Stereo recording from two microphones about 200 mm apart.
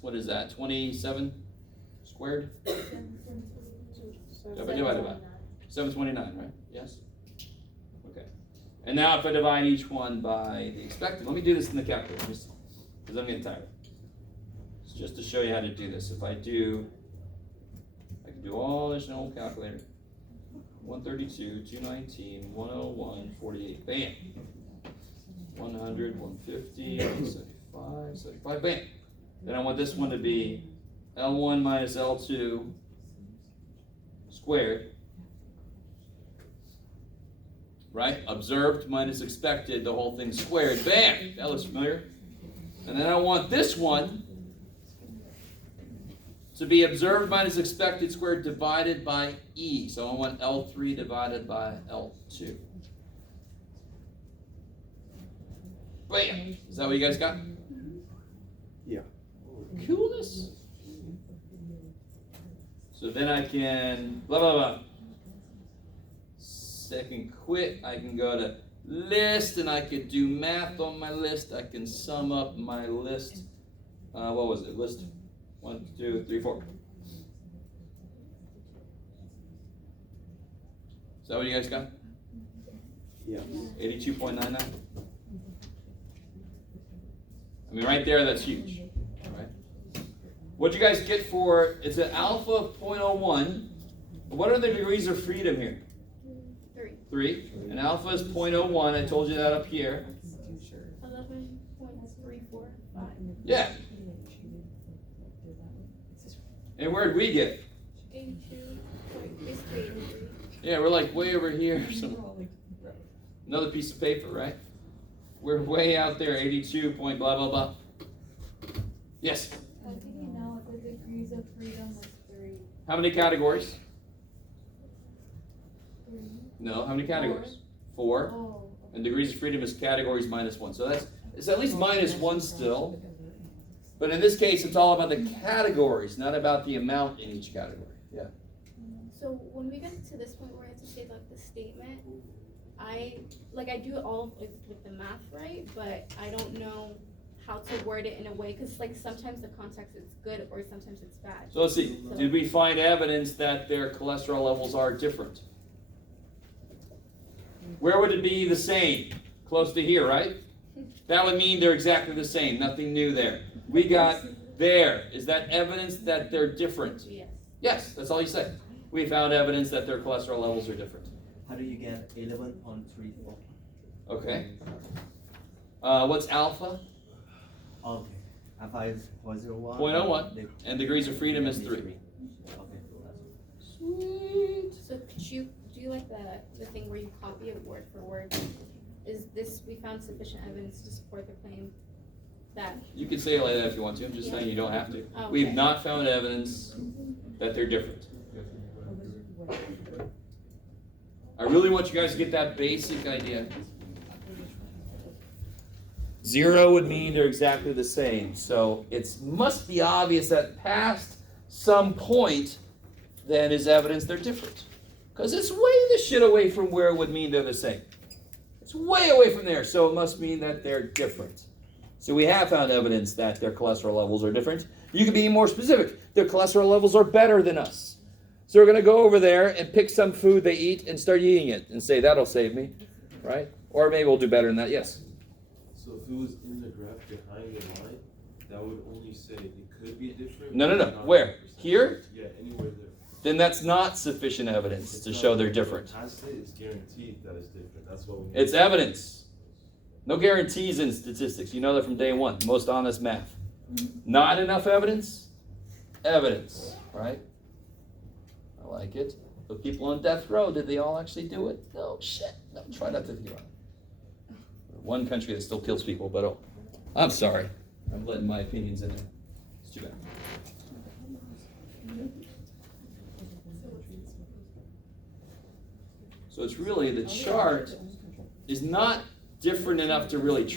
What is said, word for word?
what is that, twenty-seven squared? Divided by seven twenty-nine, right? Yes? Okay. And now if I divide each one by the expected, let me do this in the calculator, just because I'm getting tired. It's just to show you how to do this. If I do, I can do all this in an old calculator. one thirty-two, two nineteen, one oh one, forty-eight, bam. one hundred, one fifty, seventy-five, seventy-five, bam. Then I want this one to be L one minus L two squared. Right? Observed minus expected, the whole thing squared. Bam! That looks familiar. And then I want this one to be observed minus expected squared divided by E. So I want L three divided by L two. Bam! Is that what you guys got? Yeah. Coolness. So then I can blah blah blah. I can quit. I can go to list, and I could do math on my list. I can sum up my list. Uh, what was it? List one, two, three, four. Is that what you guys got? Yeah. eighty-two point nine nine. I mean, right there, that's huge. All right. What'd you guys get for? It's an alpha of zero point zero one. What are the degrees of freedom here? Three. And alpha is zero point zero one. I told you that up here. eleven point three four five. Yeah. And where did we get? eighty-two. Yeah, we're like way over here. So another piece of paper, right? We're way out there. eighty-two point blah blah blah. Yes. How do you know the degrees of freedom was three? How many categories? No, how many categories? Four. Four. Oh, okay. And degrees of freedom is categories minus one. So that's it's at least minus one still. But in this case, it's all about the categories, not about the amount in each category. Yeah. So when we get to this point where I have to say like the statement, I like I do all with, with the math right, but I don't know how to word it in a way because like sometimes the context is good or sometimes it's bad. So let's see. So, did we find evidence that their cholesterol levels are different? Where would it be the same? Close to here, right? That would mean they're exactly the same. Nothing new there. We got there. Is that evidence that they're different? Yes. Yes, that's all you say. We found evidence that their cholesterol levels are different. How do you get eleven on three four? Okay. Uh, what's alpha? Okay. Alpha is zero point zero one. zero point zero one. And degrees of freedom is three. Okay. Sweet. So could you do like the, the thing where you copy it word for word? Is this, we found sufficient evidence to support the claim that... You can say it like that if you want to. I'm just yeah. saying you don't have to. Oh, okay. We've not found evidence that they're different. I really want you guys to get that basic idea. Zero would mean they're exactly the same. So it must be obvious that past some point, then is evidence they're different. Because it's way the shit away from where it would mean they're the same. It's way away from there, so it must mean that they're different. So we have found evidence that their cholesterol levels are different. You can be more specific. Their cholesterol levels are better than us. So we're going to go over there and pick some food they eat and start eating it and say, that'll save me, right? Or maybe we'll do better than that, yes? So if it was in the graph behind the line, that would only say it could be different? No, no, no. Where? Here? Yeah, anywhere there. Then that's not sufficient evidence it's to show they're different. It's guaranteed that it's different. That's what we need. It's evidence. No guarantees in statistics. You know that from day one. Most honest math. Not enough evidence? Evidence. Right? I like it. The people on death row, did they all actually do it? No, shit. No, try not to think about it. One country that still kills people, but oh, I'm sorry. I'm letting my opinions in there. It's too bad. So it's really, the chart is not different enough to really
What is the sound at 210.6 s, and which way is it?
Speech, 10° left (ahead or behind).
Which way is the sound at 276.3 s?
20° left (ahead or behind).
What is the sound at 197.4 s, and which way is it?
Speech, 20° left (ahead or behind).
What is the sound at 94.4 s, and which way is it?
A man's voice, 20° left (ahead or behind).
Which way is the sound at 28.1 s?
20° left (ahead or behind).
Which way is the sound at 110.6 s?
25° left (ahead or behind).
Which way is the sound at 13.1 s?
20° left (ahead or behind).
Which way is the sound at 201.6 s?
25° left (ahead or behind).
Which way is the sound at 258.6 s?
Centre (ahead or behind).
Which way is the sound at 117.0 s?
20° left (ahead or behind).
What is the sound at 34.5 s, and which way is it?
Speech, 25° left (ahead or behind).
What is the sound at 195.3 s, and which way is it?
Speech, 20° left (ahead or behind).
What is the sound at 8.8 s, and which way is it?
A man's voice, 20° left (ahead or behind).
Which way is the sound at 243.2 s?
Centre (ahead or behind).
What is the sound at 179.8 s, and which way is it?
A man's voice, 25° left (ahead or behind).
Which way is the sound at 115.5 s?
20° left (ahead or behind).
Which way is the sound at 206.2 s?
45° left (ahead or behind).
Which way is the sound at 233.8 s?
10° right (ahead or behind).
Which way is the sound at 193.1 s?
25° left (ahead or behind).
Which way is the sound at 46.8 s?
25° left (ahead or behind).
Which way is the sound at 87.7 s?
25° left (ahead or behind).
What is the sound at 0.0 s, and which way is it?
A man's voice, 25° left (ahead or behind).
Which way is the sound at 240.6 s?
Centre (ahead or behind).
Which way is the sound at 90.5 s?
25° left (ahead or behind).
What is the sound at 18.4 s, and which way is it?
A man's voice, 20° left (ahead or behind).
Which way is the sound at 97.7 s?
20° left (ahead or behind).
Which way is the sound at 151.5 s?
20° left (ahead or behind).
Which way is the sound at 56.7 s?
25° left (ahead or behind).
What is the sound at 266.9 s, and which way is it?
Speech, 30° left (ahead or behind).